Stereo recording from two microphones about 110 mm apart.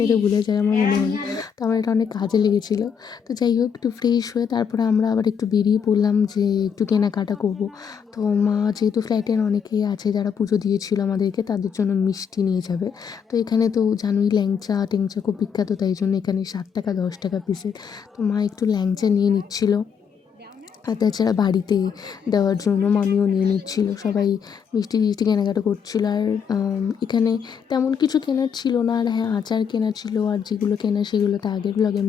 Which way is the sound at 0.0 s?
35° left (ahead or behind).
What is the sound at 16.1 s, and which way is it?
Speech, 35° left (ahead or behind).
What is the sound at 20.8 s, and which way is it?
Speech, 40° left (ahead or behind).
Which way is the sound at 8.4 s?
35° left (ahead or behind).